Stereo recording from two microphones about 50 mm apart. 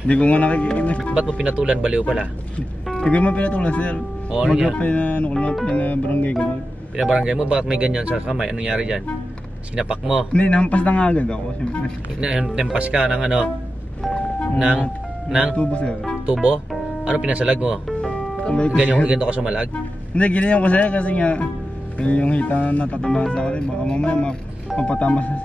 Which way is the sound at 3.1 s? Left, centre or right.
Left.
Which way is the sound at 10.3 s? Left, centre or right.
Left.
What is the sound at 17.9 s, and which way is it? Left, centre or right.
Music, left.